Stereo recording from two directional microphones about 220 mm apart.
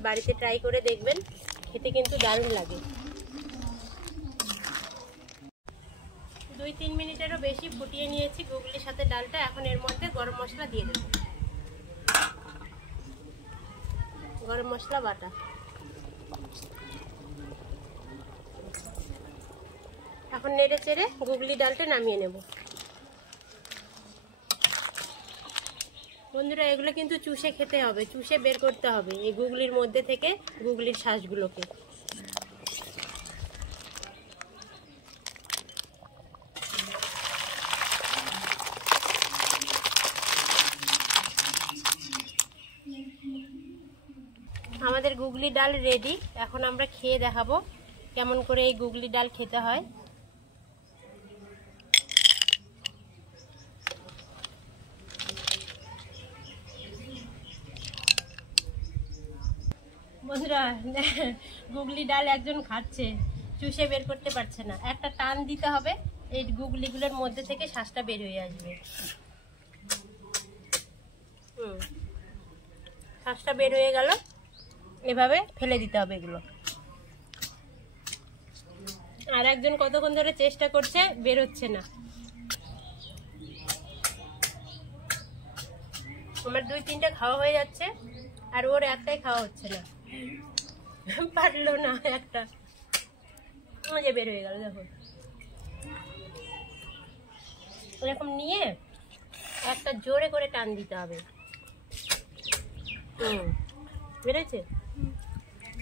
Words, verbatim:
বাড়িতে ট্রাই করে দেখবেন, খেতে কিন্তু দারুণ লাগে। দুই তিন মিনিটেরও বেশি ফুটিয়ে নিয়েছি গুগলির সাথে ডালটা। এখন এর মধ্যে গরম মশলা দিয়ে দেব, গরম মশলা বাটা। এখন নেড়ে চেড়ে গুগলি ডালটা নামিয়ে নেব। বন্ধুরা, এগুলো কিন্তু চুষে খেতে হবে, চুষে বের করতে হবে এই গুগলির মধ্যে থেকে গুগলির শ্বাসগুলোকে। আমাদের গুগলি ডাল রেডি। এখন আমরা খেয়ে দেখাবো কেমন করে এই গুগলি ডাল খেতে হয়। বন্ধুরা, গুগলি ডাল একজন খাচ্ছে, চুষে বের করতে পারছে না। একটা টান দিতে হবে, এই গুগলিগুলোর মধ্যে থেকে শ্বাসটা বের হয়ে আসবে। হুম শ্বাসটা বের হয়ে গেল, এভাবে ফেলে দিতে হবে এগুলো। আর একজন কতক্ষণ ধরে চেষ্টা করছে, বের হচ্ছে না। আমার দুই তিনটা খাওয়া হয়ে যাচ্ছে, আর ওর একটাই খাওয়া হচ্ছে না, পারলো না একটা, মজা বের হয়ে গেল। দেখো এরকম নিয়ে একটা জোরে করে টান দিতে হবে। হুম বেরোচ্ছে।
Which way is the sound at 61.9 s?
5° right (ahead or behind).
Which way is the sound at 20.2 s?
15° right (ahead or behind).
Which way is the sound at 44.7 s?
10° right (ahead or behind).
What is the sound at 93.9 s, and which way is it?
A woman's voice, 15° right (ahead or behind).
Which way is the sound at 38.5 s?
Centre (ahead or behind).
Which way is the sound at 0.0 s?
10° right (ahead or behind).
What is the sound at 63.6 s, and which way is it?
A woman's voice, 5° right (ahead or behind).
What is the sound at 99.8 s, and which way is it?
A woman's voice, 10° right (ahead or behind).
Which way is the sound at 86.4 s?
10° right (ahead or behind).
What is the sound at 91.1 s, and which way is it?
A woman's voice, 15° right (ahead or behind).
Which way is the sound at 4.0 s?
20° right (ahead or behind).